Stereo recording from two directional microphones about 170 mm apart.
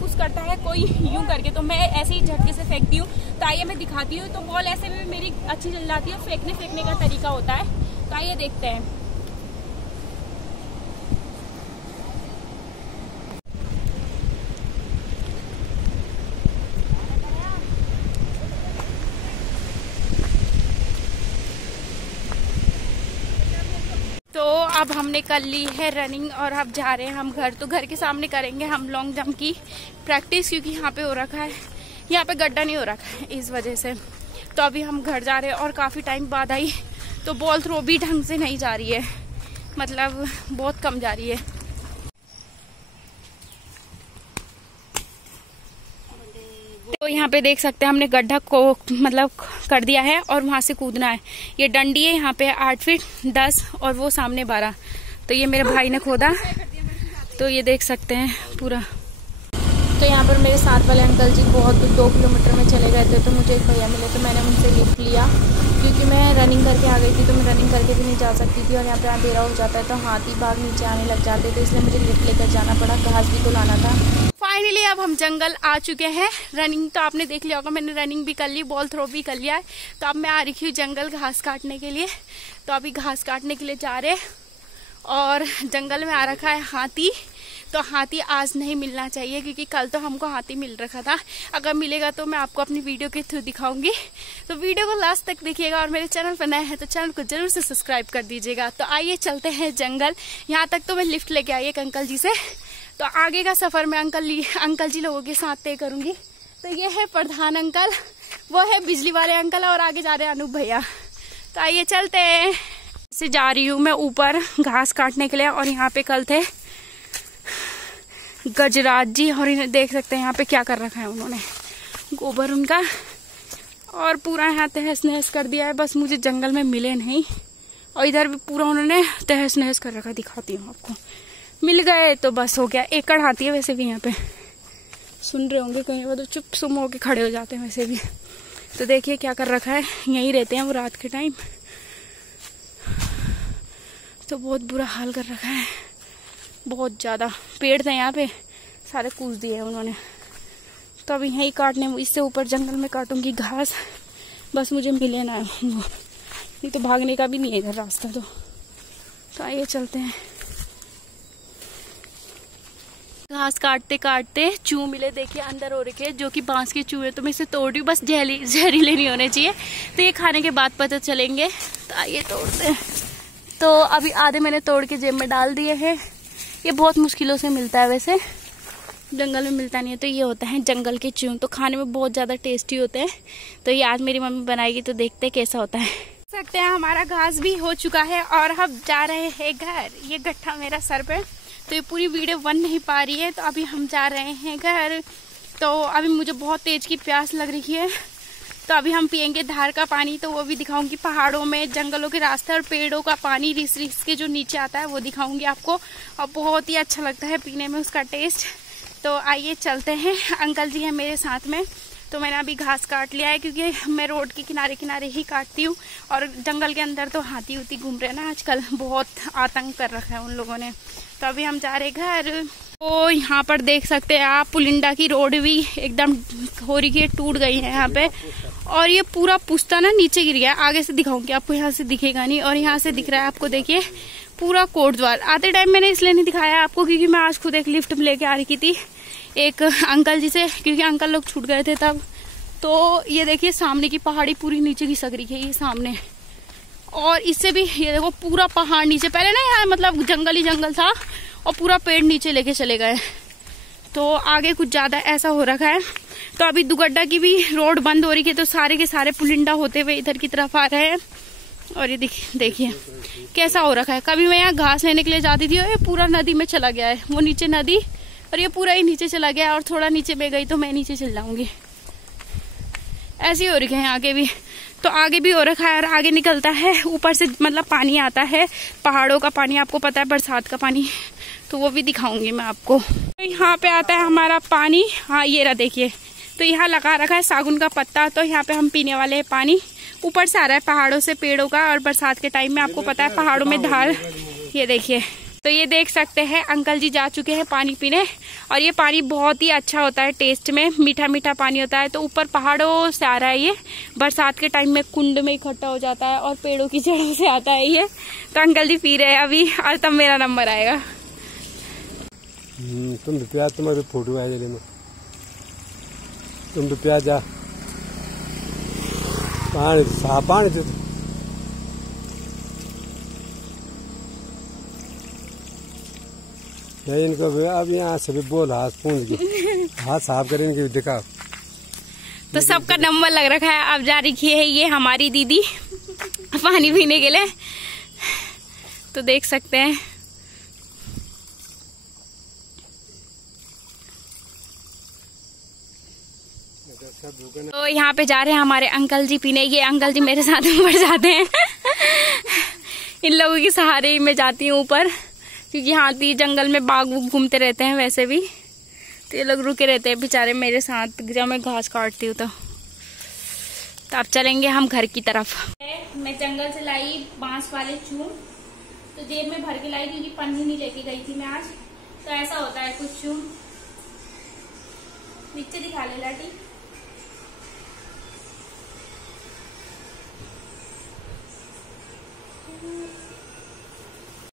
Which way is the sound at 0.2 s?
5° left (ahead or behind).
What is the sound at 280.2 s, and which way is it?
Speech, 5° right (ahead or behind).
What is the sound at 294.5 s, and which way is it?
Speech, 5° left (ahead or behind).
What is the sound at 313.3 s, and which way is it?
Speech, 20° left (ahead or behind).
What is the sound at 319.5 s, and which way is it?
Speech, 20° left (ahead or behind).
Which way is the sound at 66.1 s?
25° right (ahead or behind).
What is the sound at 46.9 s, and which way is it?
A woman's voice, centre (ahead or behind).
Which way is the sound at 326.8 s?
20° left (ahead or behind).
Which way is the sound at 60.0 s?
25° right (ahead or behind).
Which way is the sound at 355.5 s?
20° left (ahead or behind).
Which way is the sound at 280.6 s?
5° left (ahead or behind).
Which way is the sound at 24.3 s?
Centre (ahead or behind).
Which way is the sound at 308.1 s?
10° left (ahead or behind).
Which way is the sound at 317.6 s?
65° right (ahead or behind).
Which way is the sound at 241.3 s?
10° right (ahead or behind).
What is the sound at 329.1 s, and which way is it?
Speech, 50° right (ahead or behind).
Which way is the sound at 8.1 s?
35° left (ahead or behind).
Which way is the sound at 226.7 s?
Centre (ahead or behind).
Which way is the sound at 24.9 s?
5° right (ahead or behind).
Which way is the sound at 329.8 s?
15° left (ahead or behind).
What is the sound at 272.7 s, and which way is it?
Speech, 5° right (ahead or behind).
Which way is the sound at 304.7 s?
25° left (ahead or behind).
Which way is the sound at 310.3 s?
5° right (ahead or behind).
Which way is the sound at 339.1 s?
Centre (ahead or behind).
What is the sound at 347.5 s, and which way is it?
Speech, centre (ahead or behind).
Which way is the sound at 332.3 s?
Centre (ahead or behind).